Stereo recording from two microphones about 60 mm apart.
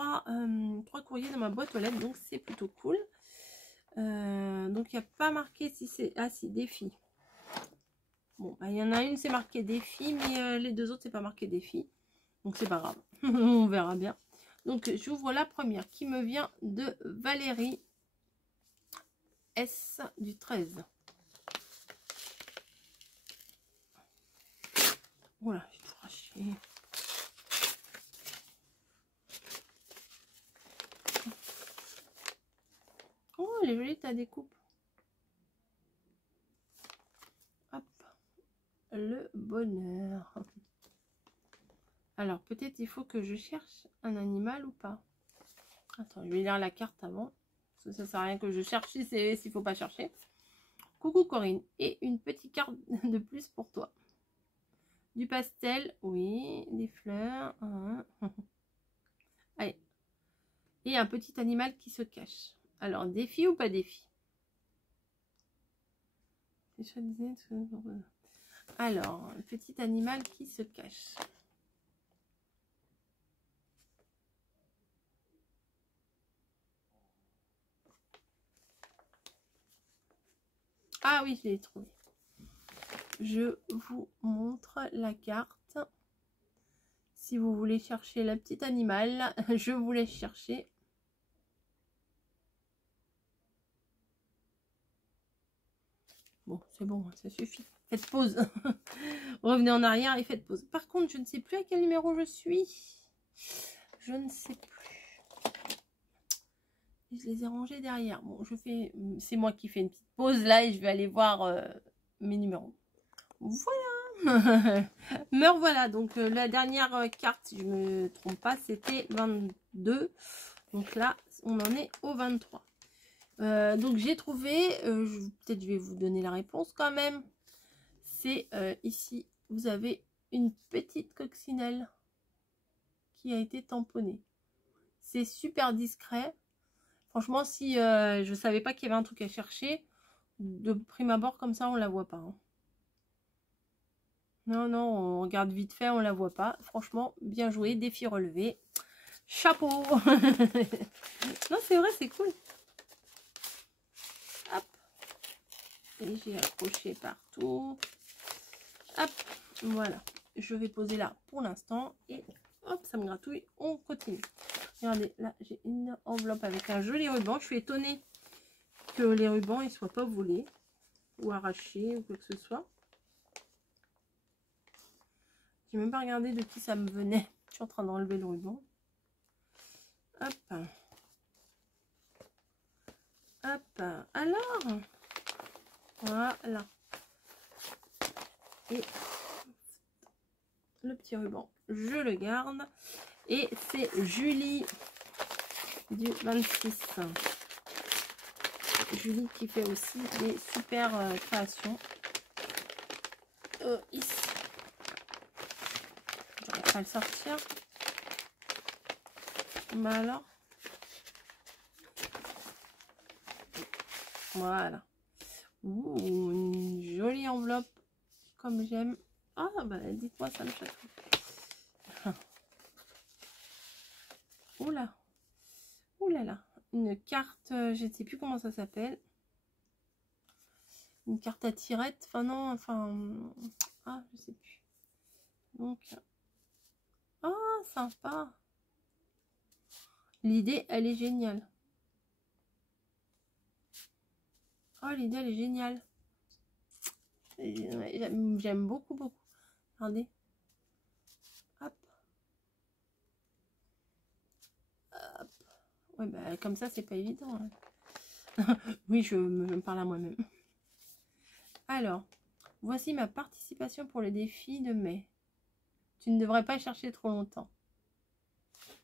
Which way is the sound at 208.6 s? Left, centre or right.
Centre.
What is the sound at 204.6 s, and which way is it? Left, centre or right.
Crumpling, centre.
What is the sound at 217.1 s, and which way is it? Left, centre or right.
Speech, centre.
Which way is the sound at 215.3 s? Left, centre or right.
Right.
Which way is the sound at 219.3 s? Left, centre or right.
Centre.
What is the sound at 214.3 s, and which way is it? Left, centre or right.
Speech, right.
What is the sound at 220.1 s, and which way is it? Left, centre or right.
Speech, right.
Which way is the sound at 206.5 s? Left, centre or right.
Centre.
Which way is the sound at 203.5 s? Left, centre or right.
Right.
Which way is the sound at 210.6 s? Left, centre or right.
Centre.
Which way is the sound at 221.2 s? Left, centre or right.
Right.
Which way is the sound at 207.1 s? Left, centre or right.
Right.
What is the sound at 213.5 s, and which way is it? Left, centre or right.
Crumpling, right.